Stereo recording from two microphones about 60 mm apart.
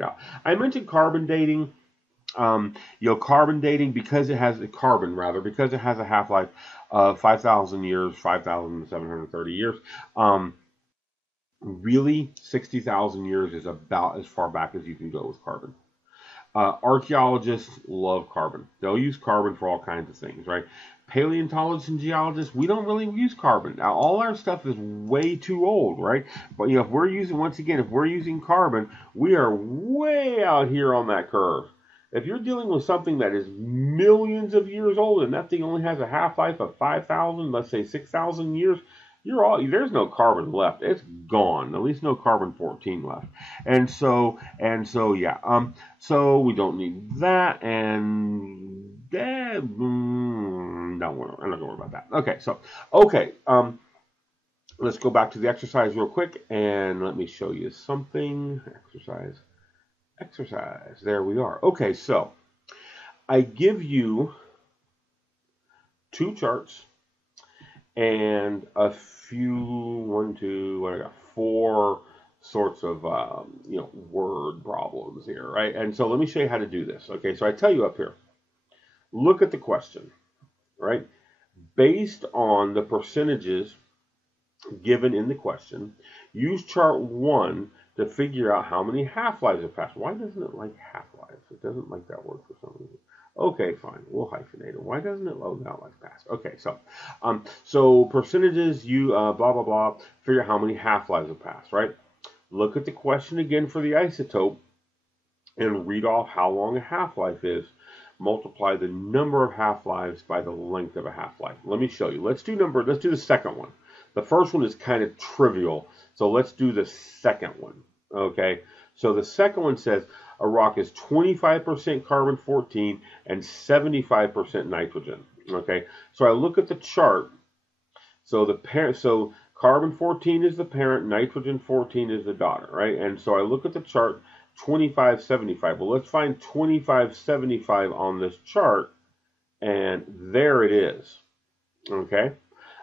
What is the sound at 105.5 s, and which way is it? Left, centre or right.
Speech, centre.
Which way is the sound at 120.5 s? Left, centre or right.
Centre.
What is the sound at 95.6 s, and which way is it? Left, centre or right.
Speech, centre.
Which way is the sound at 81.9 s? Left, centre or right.
Centre.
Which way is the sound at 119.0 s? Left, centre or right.
Centre.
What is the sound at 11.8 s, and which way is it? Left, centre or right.
Speech, centre.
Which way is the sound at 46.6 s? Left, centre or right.
Centre.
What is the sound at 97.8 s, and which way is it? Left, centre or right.
Speech, centre.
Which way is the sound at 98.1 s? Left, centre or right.
Centre.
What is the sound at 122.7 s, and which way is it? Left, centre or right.
Speech, centre.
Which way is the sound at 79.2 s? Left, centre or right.
Centre.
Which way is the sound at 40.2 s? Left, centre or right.
Centre.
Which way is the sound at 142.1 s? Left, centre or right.
Centre.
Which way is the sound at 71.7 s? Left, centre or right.
Centre.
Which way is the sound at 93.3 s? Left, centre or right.
Centre.